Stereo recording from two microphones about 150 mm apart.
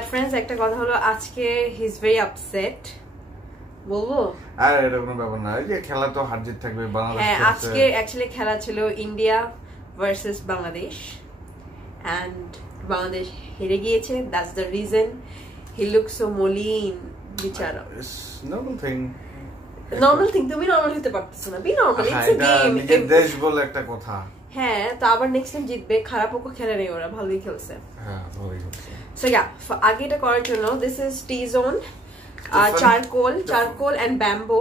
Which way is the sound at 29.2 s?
10° left (ahead or behind).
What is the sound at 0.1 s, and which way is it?
A woman's voice, 5° left (ahead or behind).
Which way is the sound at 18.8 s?
20° right (ahead or behind).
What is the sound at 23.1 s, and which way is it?
A man's voice, 20° right (ahead or behind).